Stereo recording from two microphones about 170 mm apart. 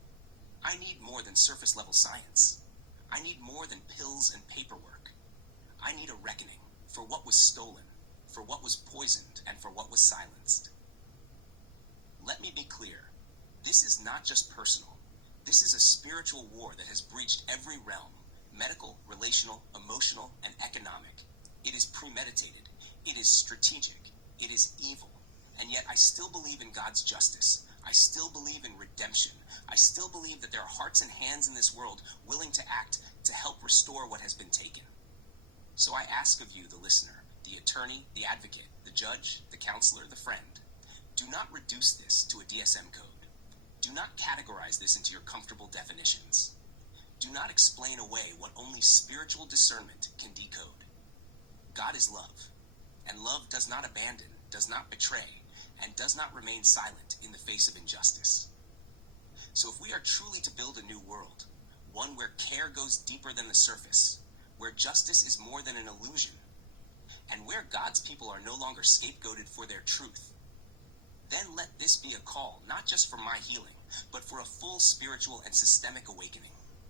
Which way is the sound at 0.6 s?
25° right (ahead or behind).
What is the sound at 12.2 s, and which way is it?
Speech, 30° right (ahead or behind).